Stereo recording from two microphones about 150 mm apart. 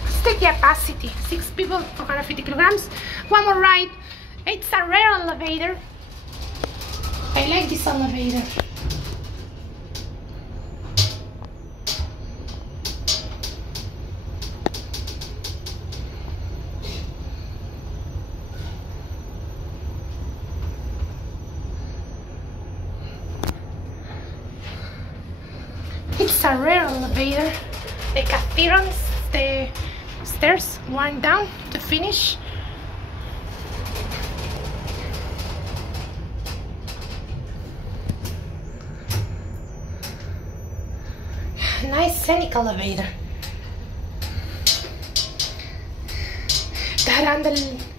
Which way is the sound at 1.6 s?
5° right (ahead or behind).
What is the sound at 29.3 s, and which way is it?
Music, 15° right (ahead or behind).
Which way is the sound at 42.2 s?
40° right (ahead or behind).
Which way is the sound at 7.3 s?
40° right (ahead or behind).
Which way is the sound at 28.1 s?
10° right (ahead or behind).